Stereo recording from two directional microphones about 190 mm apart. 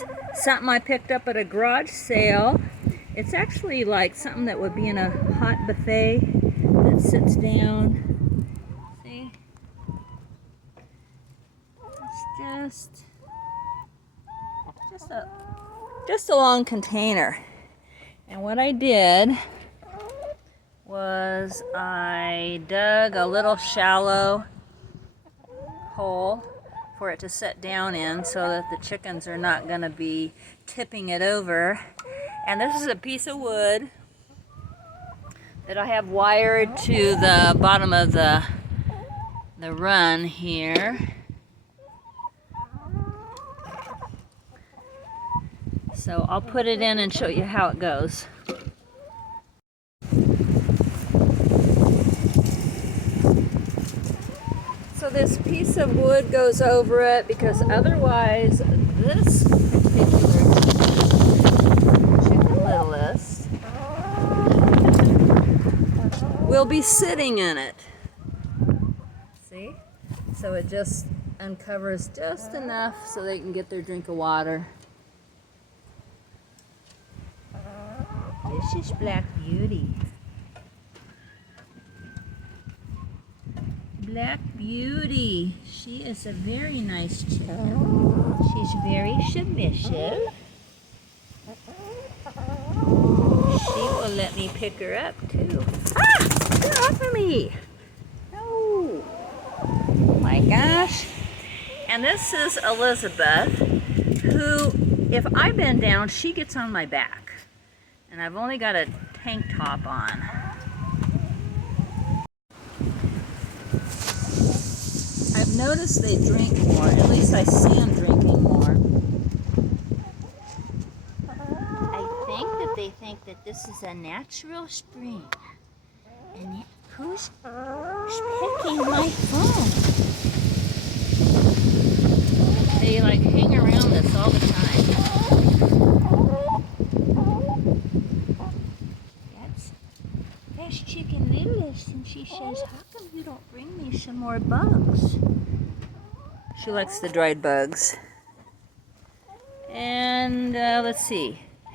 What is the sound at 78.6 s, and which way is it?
Speech, 5° left (ahead or behind).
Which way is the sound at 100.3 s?
10° left (ahead or behind).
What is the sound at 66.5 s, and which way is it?
Speech, centre (ahead or behind).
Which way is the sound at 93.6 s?
5° left (ahead or behind).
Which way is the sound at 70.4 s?
15° right (ahead or behind).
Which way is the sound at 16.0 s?
25° left (ahead or behind).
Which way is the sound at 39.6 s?
5° right (ahead or behind).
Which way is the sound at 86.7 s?
20° left (ahead or behind).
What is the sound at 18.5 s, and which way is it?
A woman's voice, 20° left (ahead or behind).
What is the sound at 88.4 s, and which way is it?
Speech, 15° left (ahead or behind).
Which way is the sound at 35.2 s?
10° right (ahead or behind).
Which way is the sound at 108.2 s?
5° left (ahead or behind).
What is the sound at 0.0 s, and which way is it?
A woman's voice, 10° left (ahead or behind).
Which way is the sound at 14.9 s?
15° left (ahead or behind).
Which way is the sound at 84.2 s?
25° left (ahead or behind).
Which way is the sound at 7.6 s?
35° left (ahead or behind).